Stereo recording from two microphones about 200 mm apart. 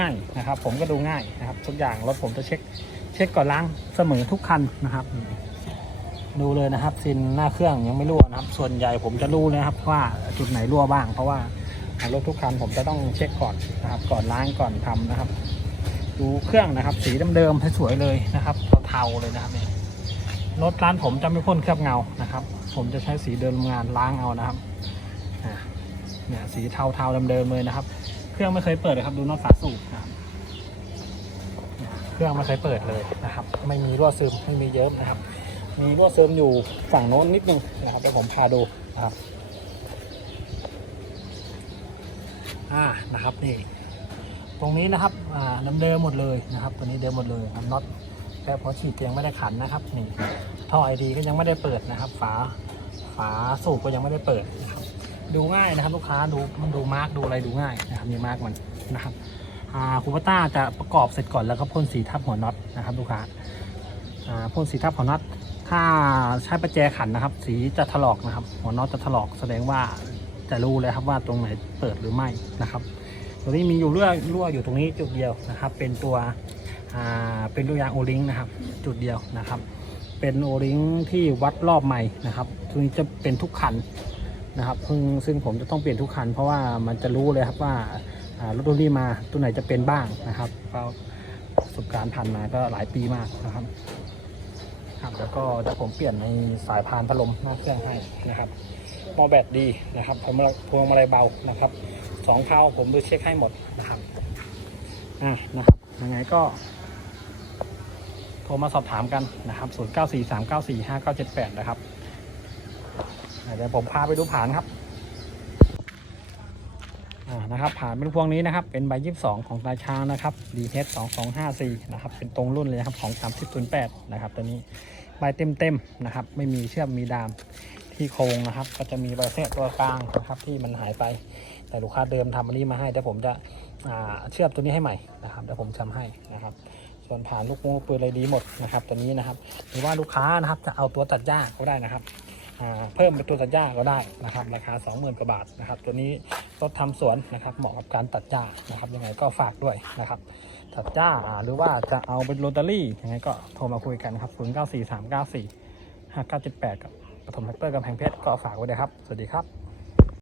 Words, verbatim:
ง่ายนะครับผมก็ดูง่ายนะครับทุกอย่างรถผมจะเช็คเช็คก่อนล้างเสมอทุกคันนะครับดูเลยนะครับซินหน้าเครื่องยังไม่รั่วนะครับส่วนใหญ่ผมจะรู้นะครับว่าจุดไหนรั่วบ้างเพราะว่ารถทุกคันผมจะต้องเช็คก่อนนะครับก่อนล้างก่อนทำนะครับดูเครื่องนะครับสีเดิมๆให้สวยเลยนะครับเทาๆเลยนะครับเนี่ยรถร้านผมจะไม่พ่นเคลือบเงานะครับผมจะใช้สีเดิมงานล้างเอานะครับเนี่ยสีเทาๆเดิมๆเลยนะครับเครื่องไม่เคยเปิดเลยครับดูน็อตฝาสูบนะครับเครื่องไม่เคยเปิดเลยนะครับไม่มีรั่วซึมไม่มีเยิ้มนะครับมีรั่วซึมอยู่ฝั่งโน้นนิดนึงนะครับเดี๋ยวผมพาดูนะครับอ่านะครับนี่ตรงนี้นะครับอ่าเดิมๆหมดเลยนะครับตัวนี้เดิมหมดเลยน็อตแต่พอฉีดยังไม่ได้ขันนะครับนี่ท่อไอดีก็ยังไม่ได้เปิดนะครับฝาฝาสูบก็ยังไม่ได้เปิดนะครับดูง่ายนะครับลูกค้าดูมันดูมาร์กดูอะไรดูง่ายนะครับมีมาร์กมันนะครับอ่าคูปต้าจะประกอบเสร็จก่อนแล้วก็พ่นสีทับหัวน็อตนะครับลูกค้าอ่าพ่นสีทับหัวน็อตถ้าใช้ประแจขันนะครับสีจะถลอกนะครับหัวน็อตจะถลอกแสดงว่าจะรู้เลยครับว่าตรงไหนเปิดหรือไม่นะครับตัวนี้มีอยู่รั่วรั่วอยู่ตรงนี้จุดเดียวนะครับเป็นตัวอ่าเป็นตัวยางโอลิงนะครับจุดเดียวนะครับเป็นโอลิงที่วัดรอบใหม่นะครับตัวนี้จะเป็นทุกคันนะครับซึ่งซึ่งผมจะต้องเปลี่ยนทุกคันเพราะว่ามันจะรู้เลยครับว่ารถตัวนี้มาตัวไหนจะเป็นบ้างนะครับก็ประสบการณ์ผ่านมาก็หลายปีมากนะครับครับแล้วก็จะผมเปลี่ยนในสายพานพัดลมหน้าเครื่องให้นะครับหม้อแบตดีนะครับผมพวงมาลัยเบานะครับสองเพลาผมดูเช็คให้หมดนะครับอ่านะครับยังไงก็โทรมาสอบถามกันนะครับศูนย์ เก้า สี่ สาม เก้า สี่ ห้า เก้า เจ็ด แปดนะครับเดี๋ยวผมพาไปดูผ่านครับอ่านะครับผ่านเป็นพวงนี้นะครับเป็นใบยี่สิบสองของตาช้างนะครับ ดี เอช สอง สอง ห้า สี่นะครับเป็นตรงรุ่นเลยครับของสามสิบ ศูนย์ แปดนะครับตัวนี้ใบเต็มๆนะครับไม่มีเชื่อมมีดามที่โครงนะครับก็จะมีใบเส้นตัวกลางนะครับที่มันหายไปแต่ลูกค้าเดิมทำอันนี้มาให้แต่ผมจะเชื่อมตัวนี้ให้ใหม่นะครับเดี๋ยวผมทำให้นะครับส่วนผ่านลูกโม่ปืนอะไรดีหมดนะครับตัวนี้นะครับหรือว่าลูกค้านะครับจะเอาตัวตัดหญ้าก็ได้นะครับเพิ่มเป็นตัวตัดหญ้าก็ได้นะครับราคา สองหมื่น กว่าบาทนะครับตัวนี้รถทำสวนนะครับเหมาะกับการตัดหญ้านะครับยังไงก็ฝากด้วยนะครับตัดหญ้าหรือว่าจะเอาเป็นโรตารี่ยังไงก็โทรมาคุยกันครับศูนย์ เก้า สี่ สาม เก้า สี่ ห้า เก้า เจ็ด แปดกับปฐมแท็กเตอร์กำแพงเพชรก็ฝากไว้เลยครับสวัสดีครับ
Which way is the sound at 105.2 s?
30° right (ahead or behind).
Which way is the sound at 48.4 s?
20° right (ahead or behind).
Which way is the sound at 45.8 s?
25° right (ahead or behind).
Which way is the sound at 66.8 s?
Centre (ahead or behind).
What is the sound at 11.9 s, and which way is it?
Speech, centre (ahead or behind).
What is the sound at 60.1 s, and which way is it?
Speech, 5° left (ahead or behind).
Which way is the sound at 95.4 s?
20° right (ahead or behind).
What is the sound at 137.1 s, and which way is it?
Speech, 40° right (ahead or behind).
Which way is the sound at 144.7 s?
50° right (ahead or behind).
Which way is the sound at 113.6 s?
15° right (ahead or behind).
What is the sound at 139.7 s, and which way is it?
Speech, centre (ahead or behind).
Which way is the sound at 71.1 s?
20° right (ahead or behind).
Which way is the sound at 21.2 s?
5° right (ahead or behind).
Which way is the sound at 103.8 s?
55° right (ahead or behind).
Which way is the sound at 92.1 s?
10° right (ahead or behind).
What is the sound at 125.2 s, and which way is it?
Speech, centre (ahead or behind).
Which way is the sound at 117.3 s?
10° right (ahead or behind).